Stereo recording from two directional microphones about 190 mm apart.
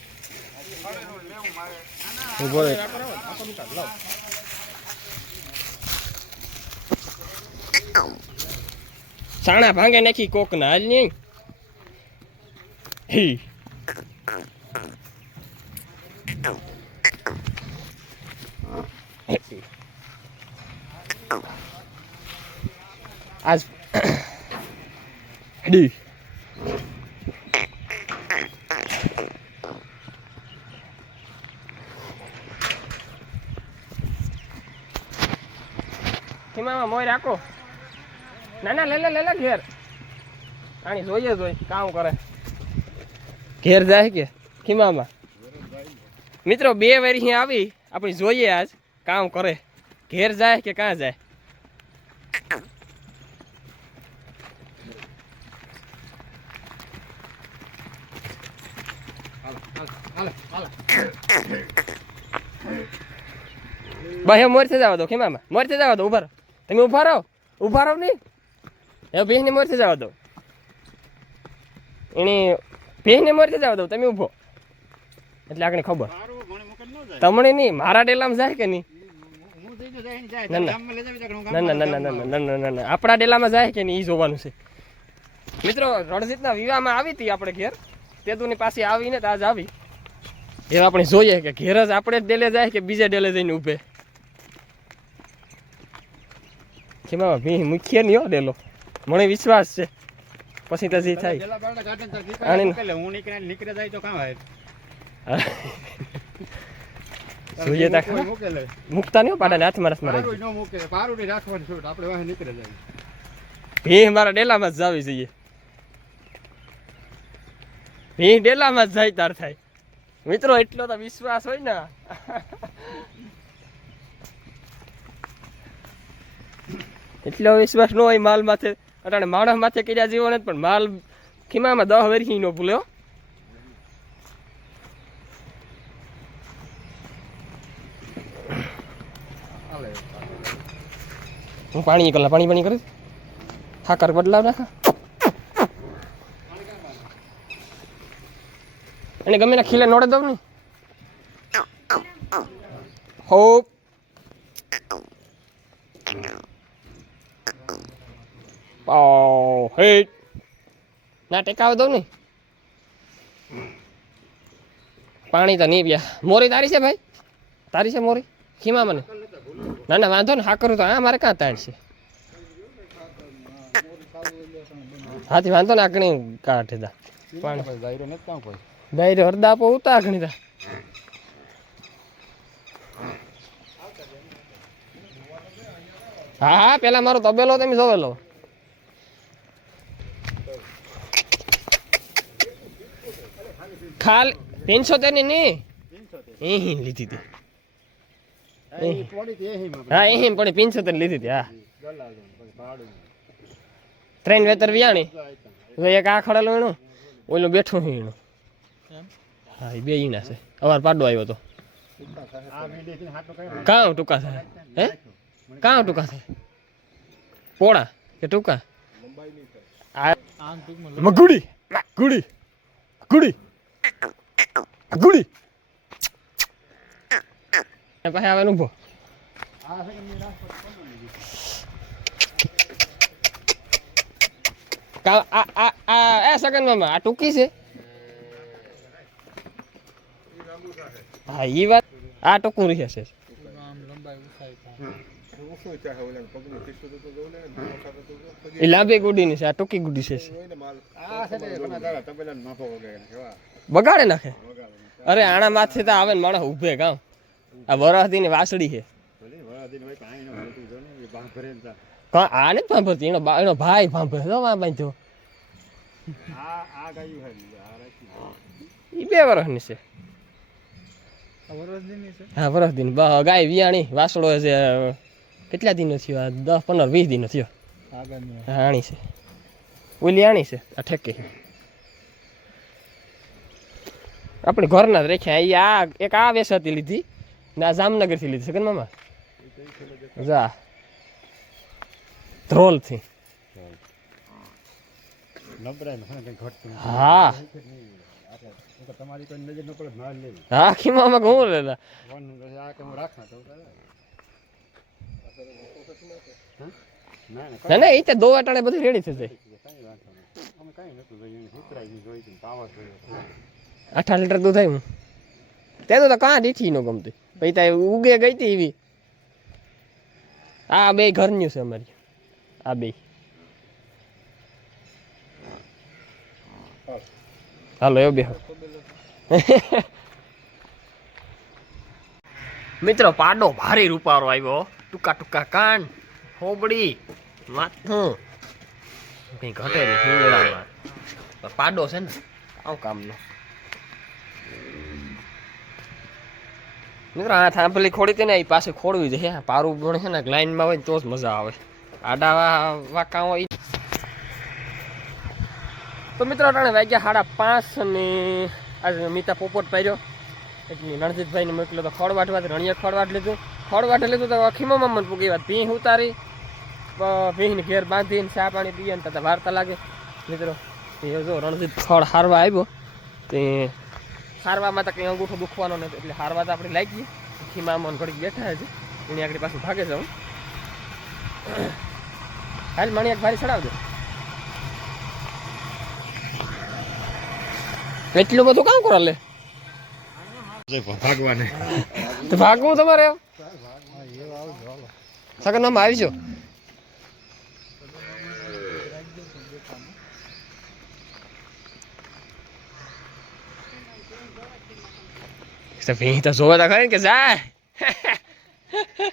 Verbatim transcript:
ઉભો રહે સાણા ભાંગે નાખી કોક ના હાલ નહીં આજ ડી એમાં મોય રાખો ના ના લે લે લે લે ઘેર આની જોઈએ જોઈ કામ કરે ઘેર જાય કે ખીમામાં મિત્રો બે વાર અહીં આવી આપણી જોઈએ આજ કામ કરે ઘેર જાય કે કાં જાય ભાઈ મોર થી જવા દો ખીમામાં મોર થી જવા દો ઉભા રહો તમે ઉભા રહો ઉભા રહો નહીં એ ભેંસને મોરથી જવા દો એની ભેંસને મોરથી જવા દો તમે ઊભો એટલે આગળ ખબર તમને નહીં મારા ડેલામાં જાય કે નહીં ના ના ના ના ના ના ના આપણા ડેલામાં જાય કે નહીં એ જોવાનું છે મિત્રો રણજીતના વિવાહમાં આવી હતી આપણે ઘેર તેતુની પાસે આવીને તો આજ આવી એ આપણે જોઈએ કે ઘેર જ આપણે જ ડેલે જાય કે બીજા ડેલે જઈને ઊભે કેમાં ભી મુખ્ય નહીં હો ડેલો મને વિશ્વાસ છે પછી તો જે થાય હું નીકળે જાય તો કામ જોઈએ મુકતા નહીં પાડા હાથમાં રસ મારે ભી મારા ડેલામાં જ જાવી જોઈએ ભી ડેલામાં જ જાય તાર થાય મિત્રો એટલો તો વિશ્વાસ હોય ને એટલો વિશ્વાસ ન હોય માલ માથે અટાણે માણસ માથે કર્યા જેવો નથી પણ માલ ખીમામાં દહ વર્ષી નો ભૂલ્યો હું પાણી કલા પાણી પાણી કરીશ ખાકર બદલાવ નાખા અને ગમે ના ખીલે નોડે દઉં ને હોપ Oh, hey. ના ટેકાવ દઉં ને પાણી તો નહીં પ્યા મોરી તારી છે ભાઈ તારી છે મોરી ખીમા મને ના ના વાંધો ને હા કરું તો હા મારે ક્યાં તાણ છે હાથી વાંધો ને આગણી કાઢે દા પાણી દાયરો હરદા આપો ઉતા આગણી દા હા હા પેલા મારો તબેલો તમે જોવેલો ખાલ પંચોતેર ની નહીં એહી લીધી હતી હા એહી પણ પંચોતેર લીધી હતી હા ત્રણ વેતર વ્યાણી એક આ ખડેલો એનું ઓલું બેઠું એનું હા એ બે ઈના છે અવાર પાડો આવ્યો તો કાં ટૂંકા થાય હે કાં ટૂંકા થાય પોળા કે ટૂંકા મગુડી ગુડી ગુડી ગુડી પાસે આવે ઉભો એ સગન મામા આ ટૂંકી છે હા એ વાત આ ટૂંકું રહેશે એ લાંબી ગુડી ની છે આ ટૂંકી ગુડી છે બગાડે નાખે અરે આણા માથે તો આવે ને માણસ ઉભે કામ આ વરાહતી ની વાસળી છે આ ને ભાંભરતી એનો એનો ભાઈ ભાંભરે તો બાંધ્યો એ બે વર્ષની છે હા વર્ષ દિન ગાય વિયાણી વાસળો છે કેટલા દિનો થયો દસ પંદર વીસ દિનો થયો આણી છે ઓલી આણી છે આ ઠેકે આપણે ઘરના જ રાખ્યા આ એક આ વેસાતી લીધી ને આ જામનગર થી લીધી છે કે મામા જા ધ્રોલ થી હા હા ખીમામાં ઘઉં લેલા ના ના એ તો દો વાટાણે બધી રેડી થઈ જાય આઠ લીટર દૂધ આવ્યું તે તો કાં દીઠી નો ગમતી પછી ત્યાં ઉગે ગઈ હતી એવી આ બે ઘરનું છે અમારી આ બે હાલો એવું બે મિત્રો પાડો ભારે રૂપારો આવ્યો ટૂંકા ટૂંકા કાન હોબડી માથું કઈ ઘટે નહીં હિંગળામાં પાડો છે ને આવું કામનો મિત્રો આ થાંભલી ખોડી હતી ને એ પાસે ખોડવી છે પારું ભણે છે ને લાઈનમાં હોય ને તો જ મજા આવે આડા વાંકા હોય તો મિત્રો અટાણે વાગ્યા સાડા પાંચ અને આજે મીતા પોપટ પાડ્યો એટલે રણજીતભાઈને મોકલ્યો તો ખોડવાટવા રણિયા ખોડવાટ લીધું ખોડવાટે લીધું તો અખીમાં મમ્મન પૂકી વાત ભીંહ ઉતારી ભીંને ઘેર બાંધીને ચા પાણી પીએ ને તથા વાર્તા લાગે મિત્રો એ જો રણજીત ખડ હારવા આવ્યો તે હારવામાં તો કંઈ અંગૂઠો દુખવાનો નથી એટલે હારવા તો આપણે લાગીએ ખીમા મન ઘડીક બેઠા છે એની આગળ પાછું ભાગે છે હું હાલ મણિયાક ભારી ચડાવજો એટલું બધું કામ કરો લે ભાગવાને તો ભાગવું તમારે સગન નામ આવીશો ભીંતા જોવા તા ખરી કે જાય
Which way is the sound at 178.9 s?
20° left (ahead or behind).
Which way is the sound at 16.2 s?
45° left (ahead or behind).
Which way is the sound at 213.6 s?
40° right (ahead or behind).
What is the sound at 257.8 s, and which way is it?
Speech, 20° right (ahead or behind).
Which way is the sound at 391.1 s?
60° left (ahead or behind).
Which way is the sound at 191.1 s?
10° right (ahead or behind).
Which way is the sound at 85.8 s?
30° left (ahead or behind).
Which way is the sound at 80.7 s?
50° right (ahead or behind).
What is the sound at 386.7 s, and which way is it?
Music, 35° right (ahead or behind).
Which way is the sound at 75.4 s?
10° left (ahead or behind).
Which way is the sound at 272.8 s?
35° right (ahead or behind).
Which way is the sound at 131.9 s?
10° left (ahead or behind).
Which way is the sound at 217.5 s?
50° right (ahead or behind).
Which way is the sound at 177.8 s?
45° left (ahead or behind).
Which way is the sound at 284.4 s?
Centre (ahead or behind).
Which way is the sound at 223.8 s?
20° right (ahead or behind).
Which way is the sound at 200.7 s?
5° right (ahead or behind).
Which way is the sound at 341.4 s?
20° left (ahead or behind).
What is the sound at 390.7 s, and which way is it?
Speech, 40° left (ahead or behind).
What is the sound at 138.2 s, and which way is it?
Horse, 20° right (ahead or behind).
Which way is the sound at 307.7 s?
35° right (ahead or behind).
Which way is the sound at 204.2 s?
15° right (ahead or behind).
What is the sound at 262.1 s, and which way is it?
Speech, 15° right (ahead or behind).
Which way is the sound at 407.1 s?
10° left (ahead or behind).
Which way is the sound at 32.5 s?
60° right (ahead or behind).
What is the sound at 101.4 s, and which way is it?
Speech, 65° right (ahead or behind).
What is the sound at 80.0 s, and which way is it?
Speech, 40° right (ahead or behind).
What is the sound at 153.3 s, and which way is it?
Speech, 25° right (ahead or behind).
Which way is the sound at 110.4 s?
65° right (ahead or behind).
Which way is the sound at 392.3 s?
30° left (ahead or behind).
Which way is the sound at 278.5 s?
75° right (ahead or behind).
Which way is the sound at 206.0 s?
10° right (ahead or behind).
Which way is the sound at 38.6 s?
10° right (ahead or behind).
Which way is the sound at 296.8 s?
25° right (ahead or behind).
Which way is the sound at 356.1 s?
15° right (ahead or behind).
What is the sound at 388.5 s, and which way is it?
Speech, 25° right (ahead or behind).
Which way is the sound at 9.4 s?
50° left (ahead or behind).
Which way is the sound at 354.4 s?
45° right (ahead or behind).